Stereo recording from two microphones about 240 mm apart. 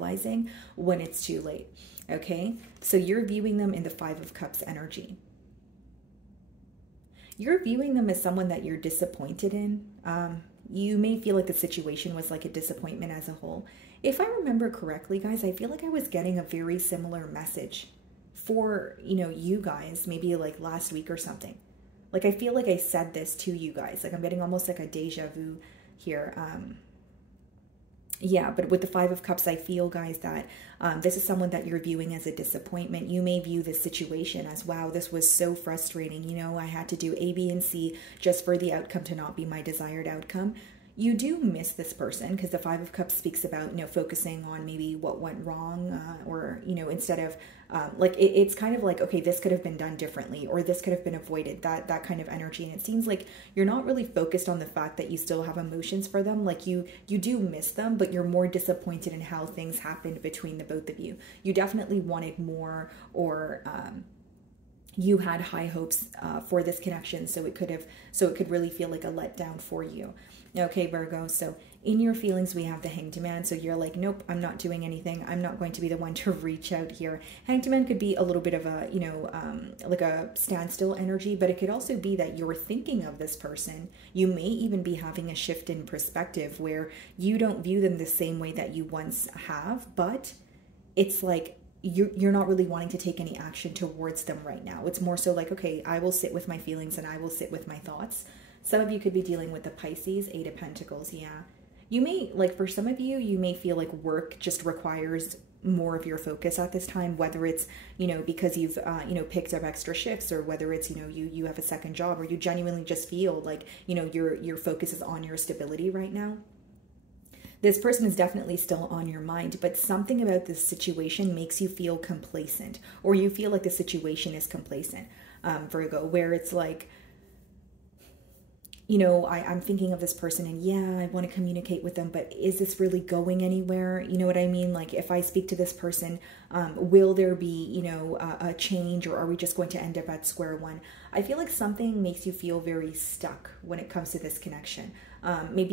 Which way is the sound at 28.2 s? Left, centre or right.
Right.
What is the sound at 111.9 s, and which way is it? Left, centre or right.
Speech, right.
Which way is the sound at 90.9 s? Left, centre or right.
Right.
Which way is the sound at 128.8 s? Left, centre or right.
Right.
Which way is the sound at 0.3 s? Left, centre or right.
Right.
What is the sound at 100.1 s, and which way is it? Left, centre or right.
Speech, right.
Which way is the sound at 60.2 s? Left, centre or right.
Right.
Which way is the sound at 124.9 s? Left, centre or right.
Right.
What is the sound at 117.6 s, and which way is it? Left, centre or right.
Speech, right.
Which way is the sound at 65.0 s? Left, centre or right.
Right.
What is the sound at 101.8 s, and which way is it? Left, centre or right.
Speech, right.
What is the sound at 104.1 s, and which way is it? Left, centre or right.
Speech, right.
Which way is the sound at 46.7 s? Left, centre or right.
Right.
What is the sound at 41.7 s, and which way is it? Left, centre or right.
Speech, right.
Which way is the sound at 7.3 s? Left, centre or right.
Right.